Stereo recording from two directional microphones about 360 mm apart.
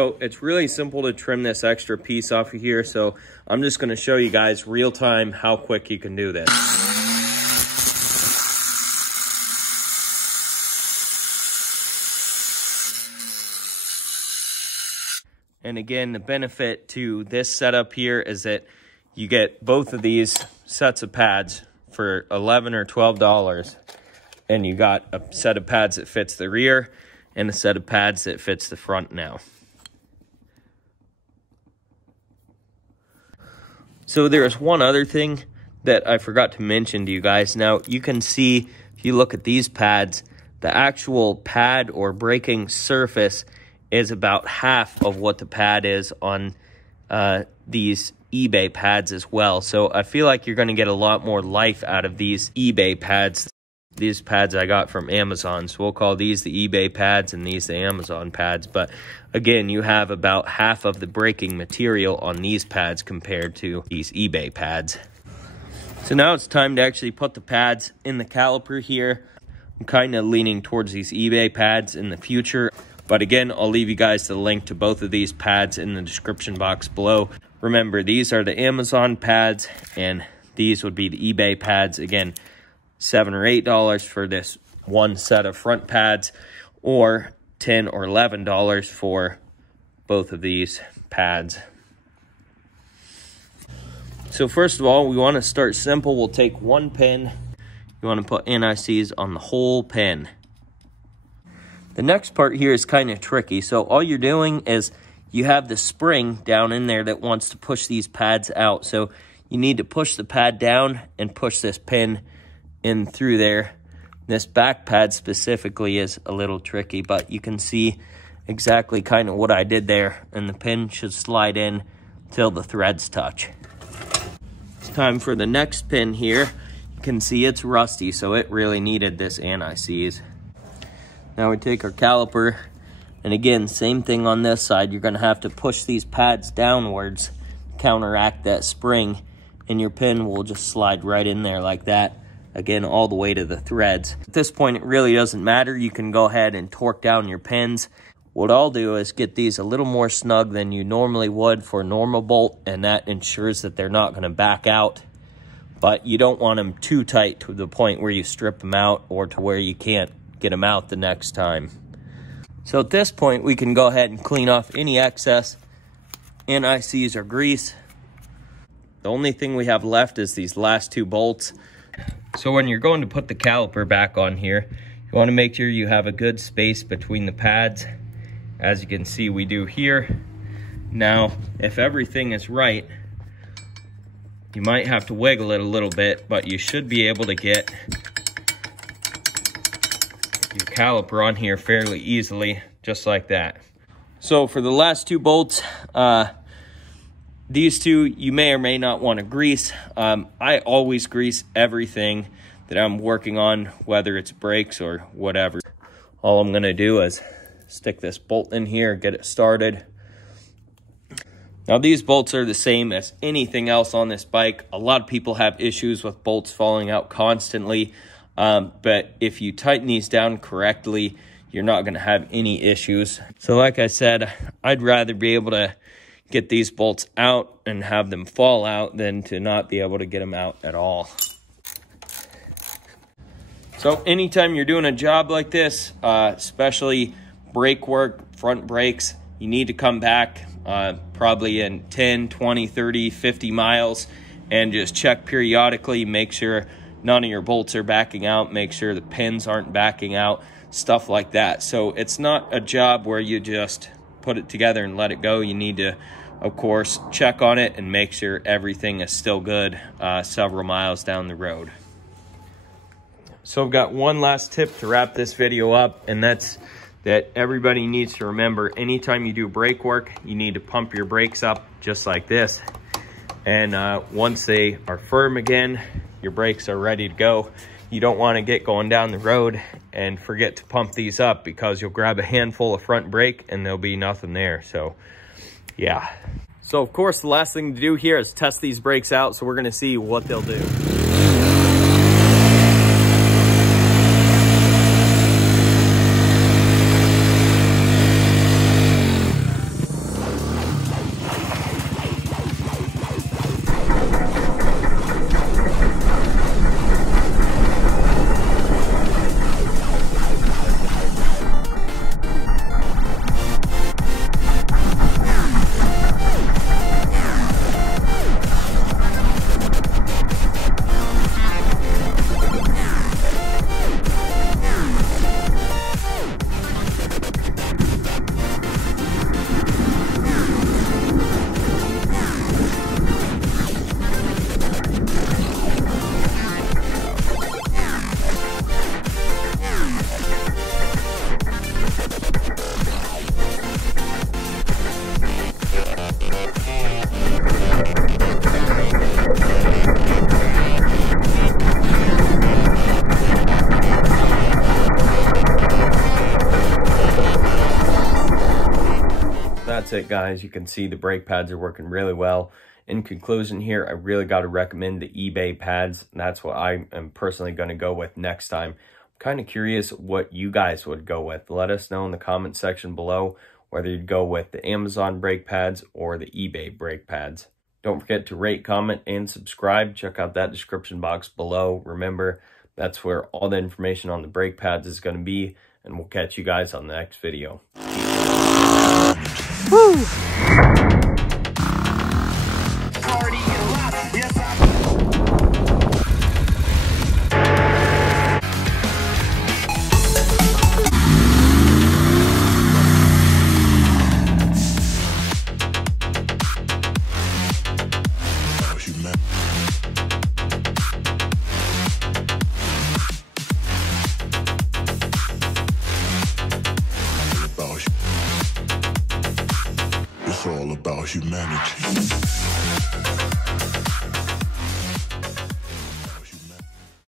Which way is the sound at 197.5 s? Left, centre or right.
Centre.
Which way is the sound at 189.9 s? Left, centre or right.
Centre.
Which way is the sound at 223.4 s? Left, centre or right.
Centre.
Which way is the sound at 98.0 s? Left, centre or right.
Centre.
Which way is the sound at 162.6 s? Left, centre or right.
Centre.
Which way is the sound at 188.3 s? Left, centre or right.
Centre.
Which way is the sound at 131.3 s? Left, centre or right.
Centre.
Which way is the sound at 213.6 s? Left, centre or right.
Centre.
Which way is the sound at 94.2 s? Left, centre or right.
Centre.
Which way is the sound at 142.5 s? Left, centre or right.
Centre.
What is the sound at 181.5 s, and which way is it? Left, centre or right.
Speech, centre.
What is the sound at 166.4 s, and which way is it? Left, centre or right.
Speech, centre.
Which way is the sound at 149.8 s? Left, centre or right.
Centre.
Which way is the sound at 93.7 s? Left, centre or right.
Centre.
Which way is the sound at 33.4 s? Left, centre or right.
Centre.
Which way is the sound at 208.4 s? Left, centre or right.
Centre.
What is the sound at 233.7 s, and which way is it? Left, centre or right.
Speech, centre.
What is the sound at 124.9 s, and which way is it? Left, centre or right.
Speech, centre.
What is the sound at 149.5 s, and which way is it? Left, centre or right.
Speech, right.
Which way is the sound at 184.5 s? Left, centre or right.
Centre.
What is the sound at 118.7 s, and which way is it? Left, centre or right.
Speech, centre.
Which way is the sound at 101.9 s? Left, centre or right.
Centre.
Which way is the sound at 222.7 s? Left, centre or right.
Right.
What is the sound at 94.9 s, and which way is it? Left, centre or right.
Speech, centre.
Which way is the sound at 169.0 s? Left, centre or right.
Centre.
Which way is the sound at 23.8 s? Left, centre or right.
Centre.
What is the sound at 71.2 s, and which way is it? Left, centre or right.
Speech, centre.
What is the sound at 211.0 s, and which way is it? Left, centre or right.
Speech, centre.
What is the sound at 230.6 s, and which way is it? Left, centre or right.
Keys jangling, centre.